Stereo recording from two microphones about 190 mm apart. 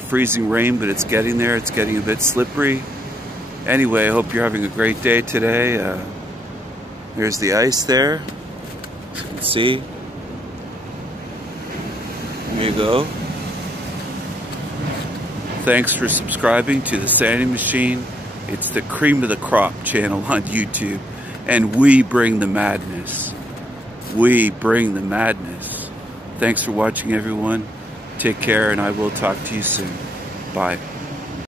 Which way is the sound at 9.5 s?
25° right (ahead or behind).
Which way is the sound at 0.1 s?
10° right (ahead or behind).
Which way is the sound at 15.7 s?
10° right (ahead or behind).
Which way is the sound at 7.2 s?
15° right (ahead or behind).